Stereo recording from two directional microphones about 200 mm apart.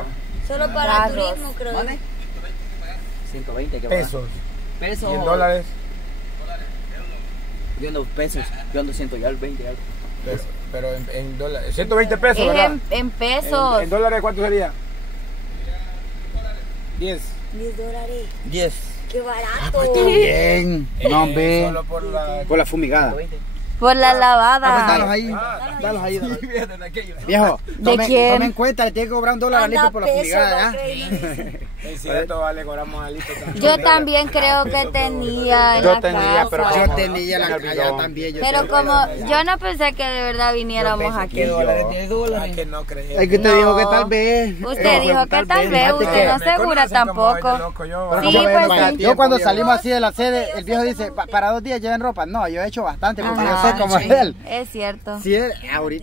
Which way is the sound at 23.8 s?
10° right (ahead or behind).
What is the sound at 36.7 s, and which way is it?
A woman's voice, 45° left (ahead or behind).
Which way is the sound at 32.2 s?
10° right (ahead or behind).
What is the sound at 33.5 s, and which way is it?
Speech, 25° left (ahead or behind).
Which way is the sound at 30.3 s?
50° left (ahead or behind).